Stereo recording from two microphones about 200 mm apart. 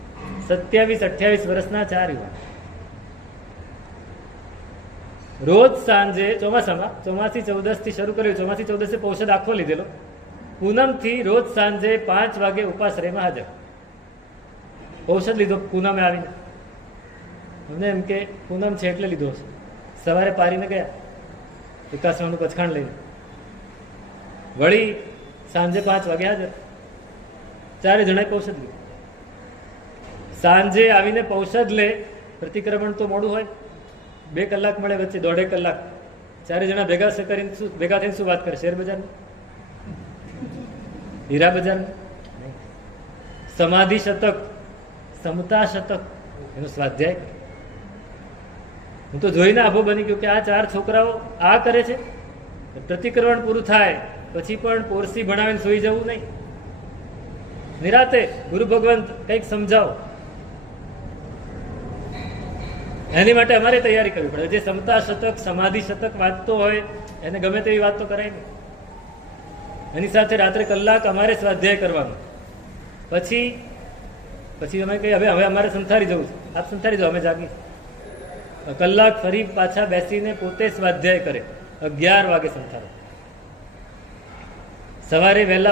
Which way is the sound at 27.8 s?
50° right (ahead or behind).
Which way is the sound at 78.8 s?
60° right (ahead or behind).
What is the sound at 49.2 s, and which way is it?
A man's voice, 60° right (ahead or behind).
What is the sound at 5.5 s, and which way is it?
Speech, 60° right (ahead or behind).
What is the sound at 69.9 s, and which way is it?
A man's voice, 55° right (ahead or behind).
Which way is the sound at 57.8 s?
55° right (ahead or behind).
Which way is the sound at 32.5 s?
60° right (ahead or behind).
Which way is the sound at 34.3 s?
60° right (ahead or behind).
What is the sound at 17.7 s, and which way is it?
Speech, 55° right (ahead or behind).